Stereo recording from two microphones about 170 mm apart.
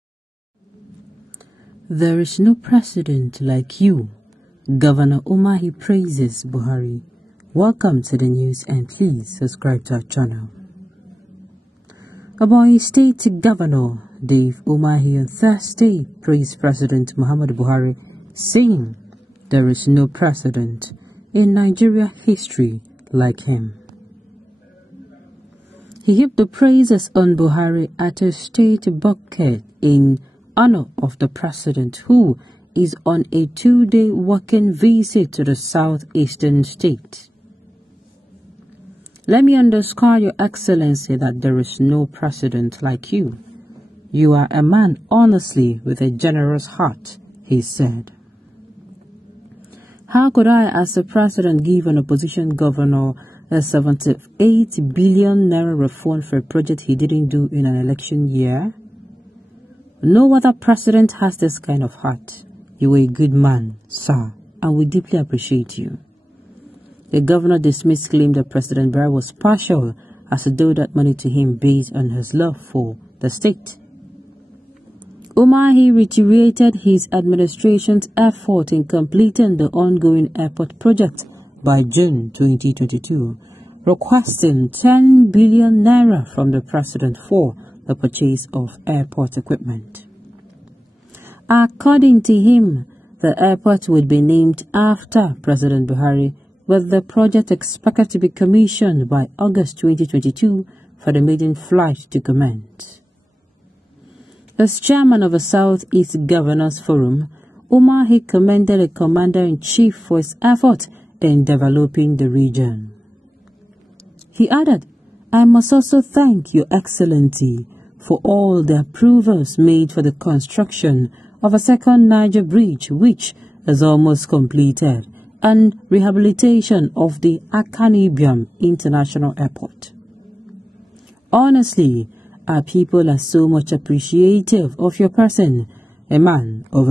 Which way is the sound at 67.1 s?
10° right (ahead or behind).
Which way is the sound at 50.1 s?
15° right (ahead or behind).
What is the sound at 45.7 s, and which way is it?
Speech, 15° right (ahead or behind).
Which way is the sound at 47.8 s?
15° right (ahead or behind).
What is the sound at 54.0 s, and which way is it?
A woman's voice, 15° right (ahead or behind).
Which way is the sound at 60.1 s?
10° right (ahead or behind).